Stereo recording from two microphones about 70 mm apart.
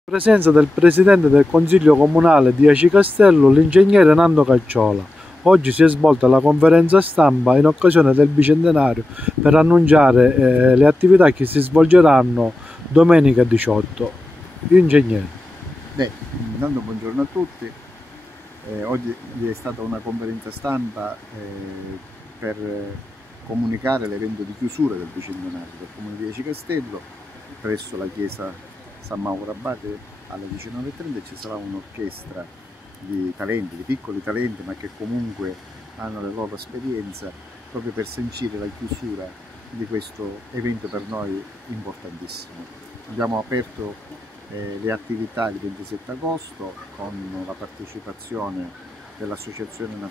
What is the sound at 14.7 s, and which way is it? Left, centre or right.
Speech, centre.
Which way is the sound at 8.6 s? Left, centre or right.
Centre.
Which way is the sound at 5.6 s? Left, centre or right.
Right.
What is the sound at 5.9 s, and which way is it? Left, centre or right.
Speech, centre.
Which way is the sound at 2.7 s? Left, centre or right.
Right.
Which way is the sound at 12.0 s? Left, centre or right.
Centre.